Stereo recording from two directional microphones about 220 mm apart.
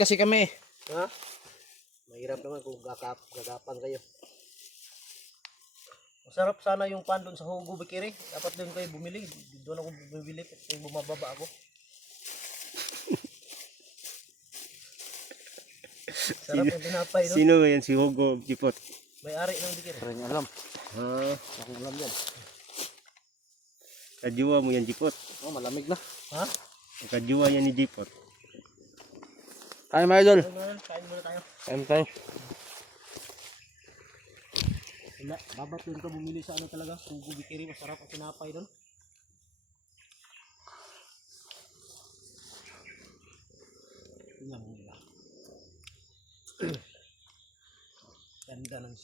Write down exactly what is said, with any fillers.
Kasi kami. Ha? Mahirap naman kung gagap, gagapan kayo. Masarap sana yung pan doon sa Hugo Bikiri. Dapat doon kayo bumili. Doon ako bumili kasi bumababa ako. Sarap yung tinapay doon. Sino yan si Hugo Jipot? May-ari ng Bikiri. Parang niya alam. Ha, akong alam yan. Kajuwa mo yan Jipot. Oh, malamig na. Ha? Kajuwa yan ni Jipot. Kain mo idol. Kain muna tayo. Kain tayo. Wala, babat doon ka bumili sa ano talaga, Hugo Bikiri, masarap ang tinapay doon. Tingnan mo nila. Ganda ng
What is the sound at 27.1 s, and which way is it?
Speech, 50° right (ahead or behind).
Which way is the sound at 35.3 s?
20° right (ahead or behind).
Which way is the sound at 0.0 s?
25° left (ahead or behind).